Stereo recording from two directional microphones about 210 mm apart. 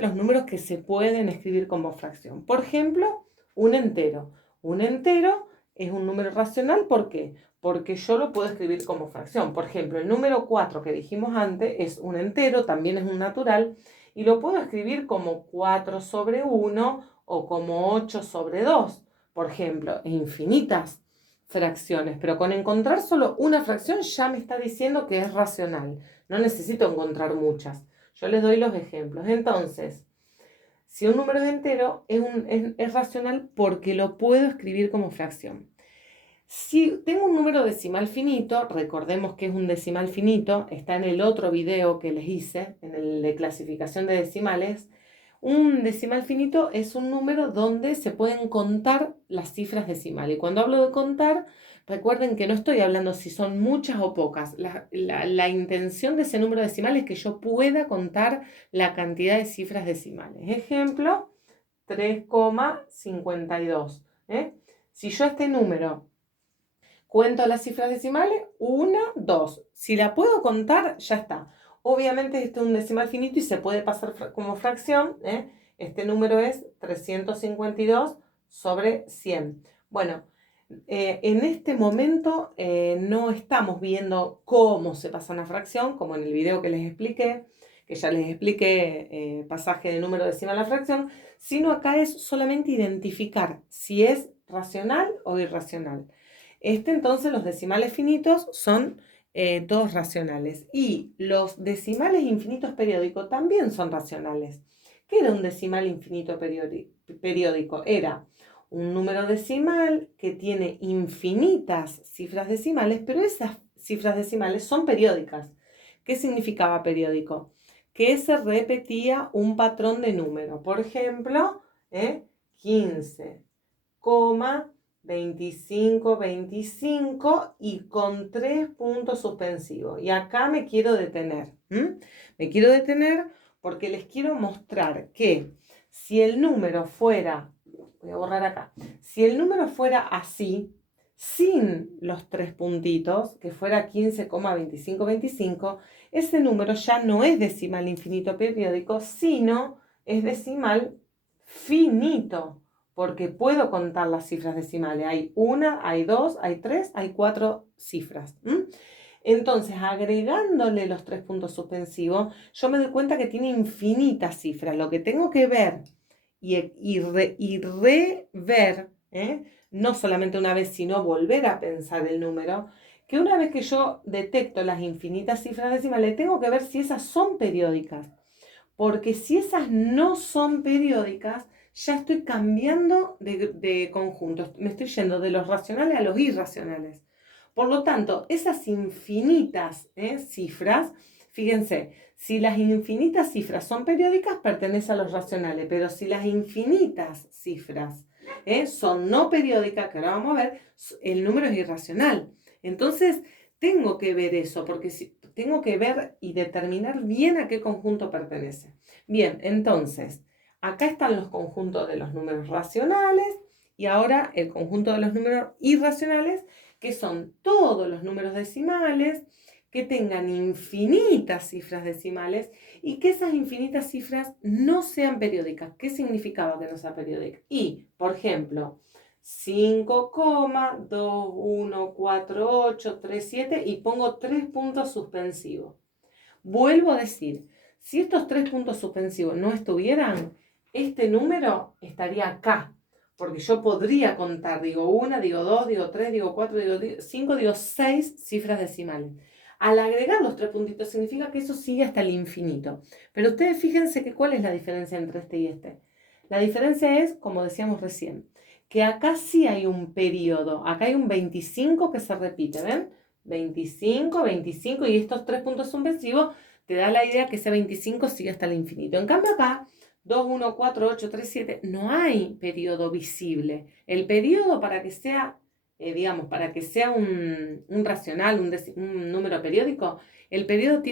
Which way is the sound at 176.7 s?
30° left (ahead or behind).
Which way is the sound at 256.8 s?
40° left (ahead or behind).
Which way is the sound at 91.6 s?
25° left (ahead or behind).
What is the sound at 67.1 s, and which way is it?
A woman's voice, 20° left (ahead or behind).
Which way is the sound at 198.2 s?
45° left (ahead or behind).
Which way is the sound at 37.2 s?
25° left (ahead or behind).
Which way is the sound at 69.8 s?
30° left (ahead or behind).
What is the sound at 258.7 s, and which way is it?
Speech, 30° left (ahead or behind).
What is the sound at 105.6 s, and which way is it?
Speech, 25° left (ahead or behind).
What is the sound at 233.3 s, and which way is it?
Speech, 40° left (ahead or behind).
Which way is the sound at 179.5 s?
25° left (ahead or behind).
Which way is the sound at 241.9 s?
20° left (ahead or behind).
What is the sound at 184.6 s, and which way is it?
Speech, 35° left (ahead or behind).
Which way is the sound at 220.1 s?
45° left (ahead or behind).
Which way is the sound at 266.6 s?
40° left (ahead or behind).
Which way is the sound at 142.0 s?
30° left (ahead or behind).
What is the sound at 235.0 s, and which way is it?
A woman's voice, 40° left (ahead or behind).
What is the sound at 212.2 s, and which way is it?
Speech, 25° left (ahead or behind).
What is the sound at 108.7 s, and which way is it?
Speech, 25° left (ahead or behind).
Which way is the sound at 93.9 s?
25° left (ahead or behind).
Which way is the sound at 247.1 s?
35° left (ahead or behind).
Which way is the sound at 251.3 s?
50° left (ahead or behind).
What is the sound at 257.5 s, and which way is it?
Speech, 45° left (ahead or behind).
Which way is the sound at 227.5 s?
40° left (ahead or behind).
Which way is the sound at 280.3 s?
40° left (ahead or behind).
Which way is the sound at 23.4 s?
20° left (ahead or behind).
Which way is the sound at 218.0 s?
45° left (ahead or behind).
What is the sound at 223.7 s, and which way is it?
Speech, 45° left (ahead or behind).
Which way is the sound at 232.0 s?
35° left (ahead or behind).